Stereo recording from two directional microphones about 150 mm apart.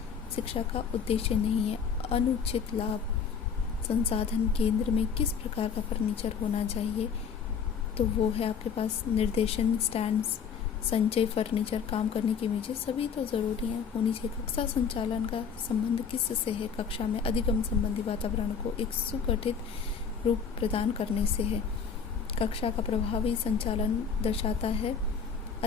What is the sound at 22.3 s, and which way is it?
A woman's voice, 40° left (ahead or behind).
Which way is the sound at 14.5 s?
35° left (ahead or behind).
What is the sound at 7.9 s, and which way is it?
A woman's voice, 40° left (ahead or behind).